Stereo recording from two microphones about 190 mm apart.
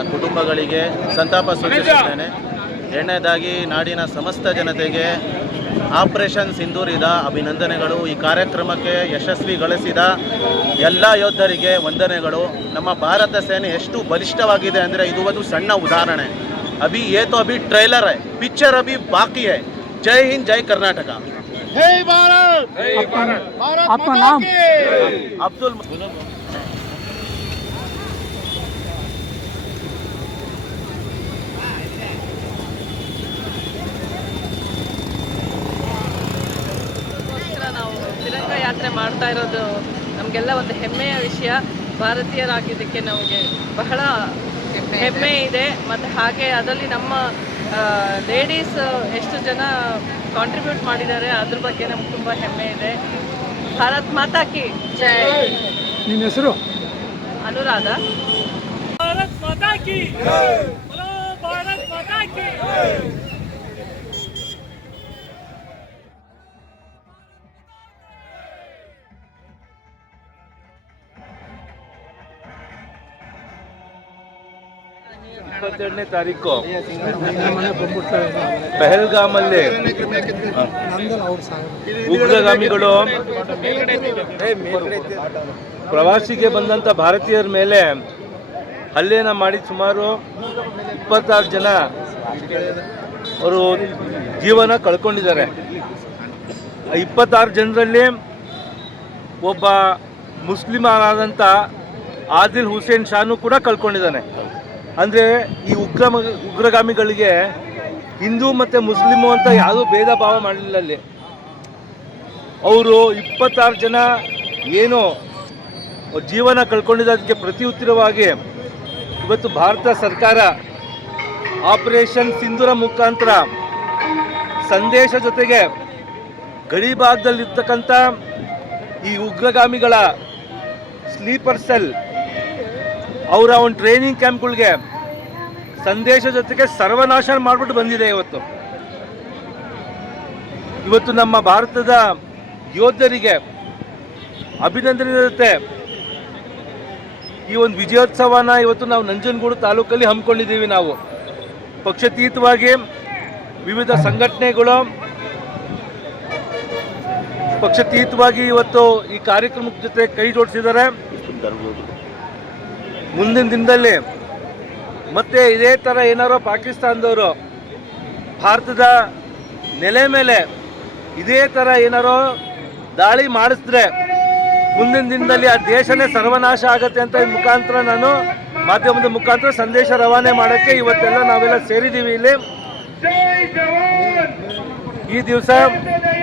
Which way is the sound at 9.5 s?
10° right (ahead or behind).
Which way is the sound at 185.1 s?
10° right (ahead or behind).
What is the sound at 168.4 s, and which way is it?
A man's voice, 15° right (ahead or behind).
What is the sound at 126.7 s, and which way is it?
A man's voice, 15° right (ahead or behind).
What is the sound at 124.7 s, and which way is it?
A man's voice, 20° right (ahead or behind).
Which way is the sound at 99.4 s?
5° right (ahead or behind).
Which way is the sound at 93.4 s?
15° right (ahead or behind).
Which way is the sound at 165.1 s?
15° right (ahead or behind).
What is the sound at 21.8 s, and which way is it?
Speech, 45° right (ahead or behind).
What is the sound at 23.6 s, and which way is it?
Speech, 45° right (ahead or behind).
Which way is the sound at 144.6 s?
15° right (ahead or behind).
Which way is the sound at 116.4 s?
10° right (ahead or behind).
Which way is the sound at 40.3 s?
Centre (ahead or behind).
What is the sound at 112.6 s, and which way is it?
A man's voice, 15° right (ahead or behind).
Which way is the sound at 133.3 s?
15° right (ahead or behind).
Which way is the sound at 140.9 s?
20° right (ahead or behind).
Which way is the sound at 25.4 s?
10° right (ahead or behind).